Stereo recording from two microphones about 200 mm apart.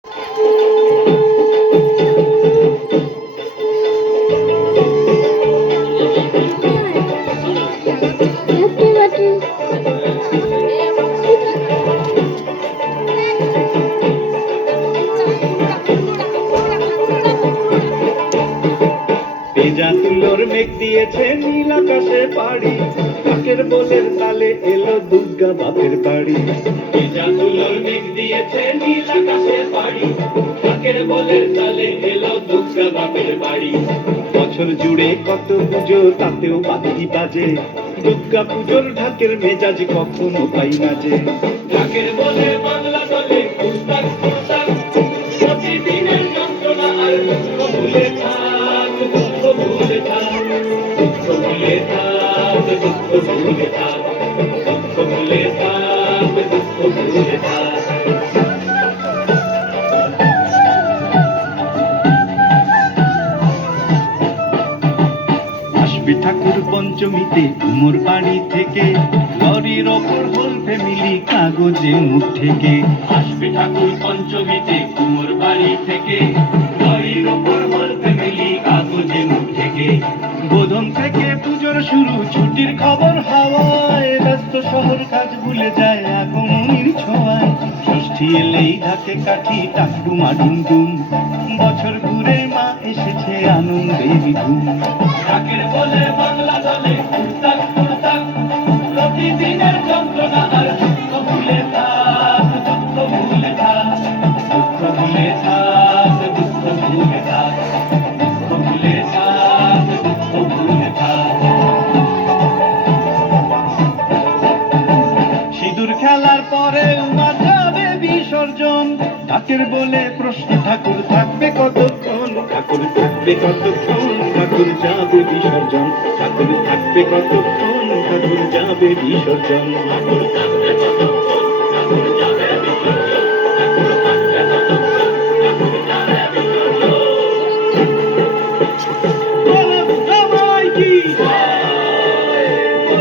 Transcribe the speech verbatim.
তুলোর মেঘ দিয়েছে নীল আকাশে পাড়ি, কাকের বোলের তালে এলো দুর্গা বাপের বাড়ি। ভেজা তুলোর মেঘ দিয়েছে নীল আকাশে পাড়ি, কাকের বোলের তালে এলো দুর্গা বাপের বাড়ি। বছর জুড়ে কত পুজো তাতেও বাতি বাজে, দুর্গা পুজোর ঢাকের মেজাজ কখনো পাই না যে। ঢাকের বলে বাংলা বলে কুস্তাক কুস্তাক, প্রতিদিনের যন্ত্রণা আর দুঃখ ভুলে থাক, দুঃখ ভুলে থাক, দুঃখ ভুলে থাক, দুঃখ ভুলে থাক, দুঃখ ভুলে থাক, দুঃখ ভুলে থাক। আসবে ঠাকুর পঞ্চমীতে উমর বাড়ি থেকে, লরির ওপর হোল ফ্যামিলি কাগজে মুখ থেকে। আসবে ঠাকুর পঞ্চমীতে উমর বাড়ি থেকে, লরির ওপর হোল ফ্যামিলি কাগজে মুখ থেকে। বোধন থেকে পুজোর শুরু, ছুটির খবর হাওয়ায়, ব্যস্ত শহর কাজ ভুলে যায় আগমনীর ছোঁয়ায়। ষষ্ঠী এলেই ঢাকে কাঠি টাকটুমা ডুমডুম, বছর ঘুরে মা এসেছে আনন্দের ধুম। ঢাকের বলে বাংলা দলে কুর্তাক কুর্তাক, প্রতিদিনের যন্ত্রণা আর দুঃখ ভুলে থাক, দুঃখ ভুলে থাক, দুঃখ ভুলে থাক, দুঃখ ভুলে থাক, দুঃখ ভুলে থাক, দুঃখ ভুলে থাক। সিঁদুর খেলার পরে উমা যাবে বিসর্জন, ঢাকের বলে প্রশ্ন ঠাকুর থাকবে কতক্ষণ, ঠাকুর থাকবে কতক্ষণ, ঠাকুর যাবে বিসর্জন, ঠাকুর থাকবে কতক্ষণ, ঠাকুর যাবে বিসর্জন, ঠাকুর থাকবে কতক্ষণ, ঠাকুর যাবে বিসর্জন, ঠাকুর থাকবে কতক্ষণ, ঠাকুর যাবে বিসর্জন। বলো সবাই কি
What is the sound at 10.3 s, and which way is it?
Music, 30° left (ahead or behind).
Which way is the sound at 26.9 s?
25° left (ahead or behind).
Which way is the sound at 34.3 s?
25° left (ahead or behind).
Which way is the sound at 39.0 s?
35° left (ahead or behind).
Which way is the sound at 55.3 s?
25° left (ahead or behind).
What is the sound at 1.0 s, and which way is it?
Music, 30° left (ahead or behind).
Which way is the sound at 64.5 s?
45° left (ahead or behind).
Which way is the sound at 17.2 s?
30° left (ahead or behind).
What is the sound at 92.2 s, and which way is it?
Music, 40° left (ahead or behind).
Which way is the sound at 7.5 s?
30° left (ahead or behind).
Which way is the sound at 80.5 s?
45° left (ahead or behind).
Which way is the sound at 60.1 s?
45° left (ahead or behind).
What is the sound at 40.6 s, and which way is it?
Music, 20° left (ahead or behind).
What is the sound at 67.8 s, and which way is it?
Music, 45° left (ahead or behind).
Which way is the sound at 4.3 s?
30° left (ahead or behind).